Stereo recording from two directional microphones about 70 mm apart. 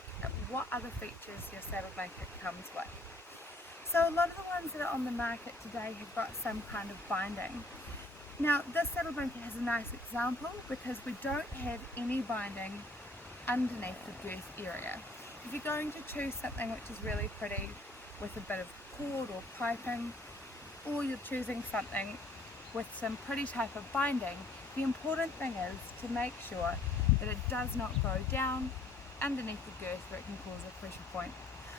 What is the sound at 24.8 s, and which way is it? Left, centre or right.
Speech, left.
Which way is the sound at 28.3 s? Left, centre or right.
Left.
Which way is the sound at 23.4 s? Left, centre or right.
Centre.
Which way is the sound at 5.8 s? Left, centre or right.
Left.